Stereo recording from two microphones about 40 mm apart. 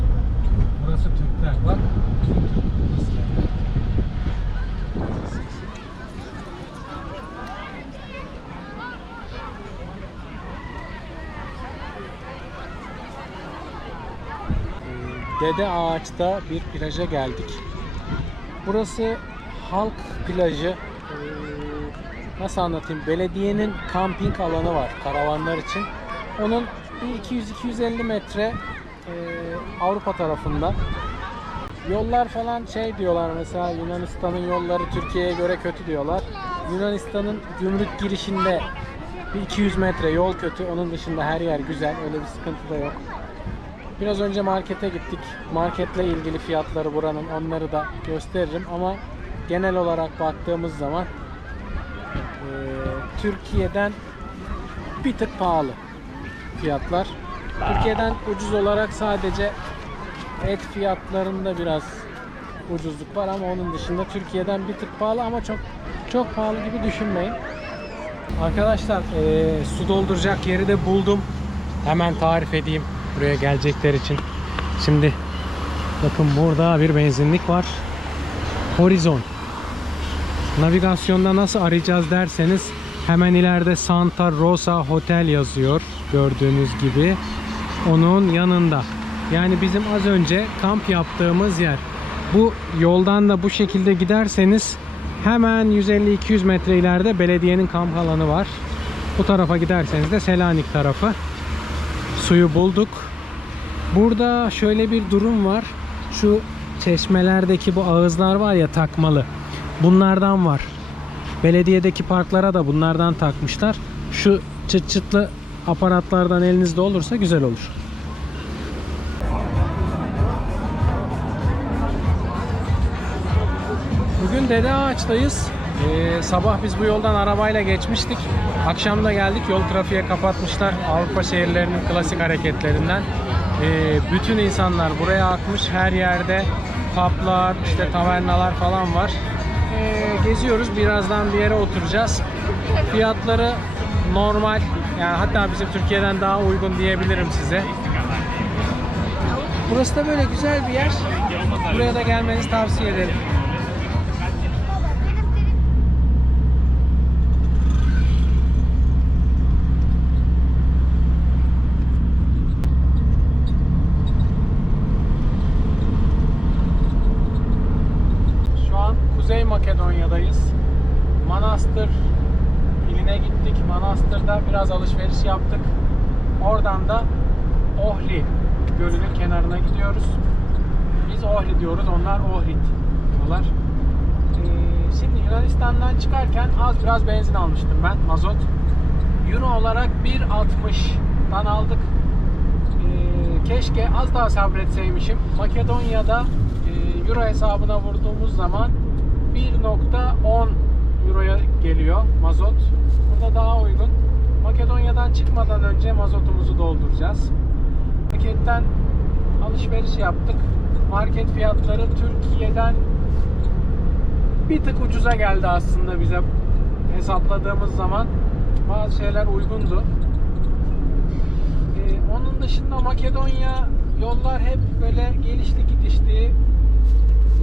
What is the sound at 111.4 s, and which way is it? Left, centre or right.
Speech, right.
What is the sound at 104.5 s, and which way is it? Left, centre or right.
Speech, right.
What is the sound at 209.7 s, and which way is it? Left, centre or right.
Speech, right.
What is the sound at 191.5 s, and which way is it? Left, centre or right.
Speech, centre.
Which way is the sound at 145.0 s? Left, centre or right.
Right.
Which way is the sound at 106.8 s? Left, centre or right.
Right.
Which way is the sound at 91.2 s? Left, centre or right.
Right.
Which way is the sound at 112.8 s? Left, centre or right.
Right.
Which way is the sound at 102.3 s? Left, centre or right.
Right.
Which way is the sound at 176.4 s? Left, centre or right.
Right.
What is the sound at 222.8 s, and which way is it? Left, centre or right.
Speech, centre.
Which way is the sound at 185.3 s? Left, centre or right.
Right.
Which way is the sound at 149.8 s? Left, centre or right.
Right.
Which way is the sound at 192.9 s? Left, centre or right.
Centre.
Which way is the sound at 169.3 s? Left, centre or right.
Centre.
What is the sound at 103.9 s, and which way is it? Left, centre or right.
Speech, right.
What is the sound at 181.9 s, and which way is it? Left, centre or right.
Speech, centre.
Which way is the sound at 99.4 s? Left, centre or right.
Centre.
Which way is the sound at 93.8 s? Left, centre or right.
Right.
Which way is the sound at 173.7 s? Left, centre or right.
Right.